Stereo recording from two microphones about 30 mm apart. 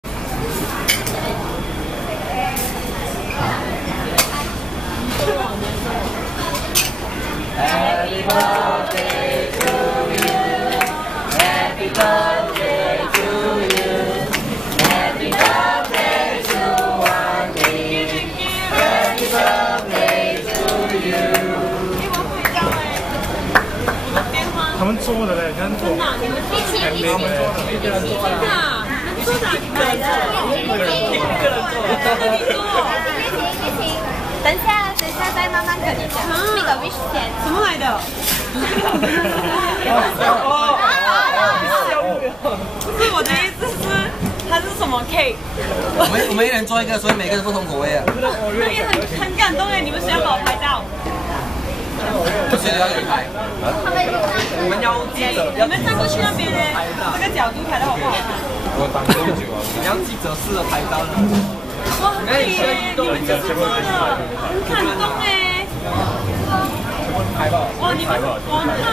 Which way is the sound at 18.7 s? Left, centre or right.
Left.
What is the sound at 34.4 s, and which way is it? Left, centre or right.
Speech, centre.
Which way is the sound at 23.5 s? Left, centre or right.
Left.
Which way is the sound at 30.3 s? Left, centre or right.
Left.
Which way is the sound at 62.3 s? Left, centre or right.
Left.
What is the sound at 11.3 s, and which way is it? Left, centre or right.
Choir, centre.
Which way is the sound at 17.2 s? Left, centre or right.
Left.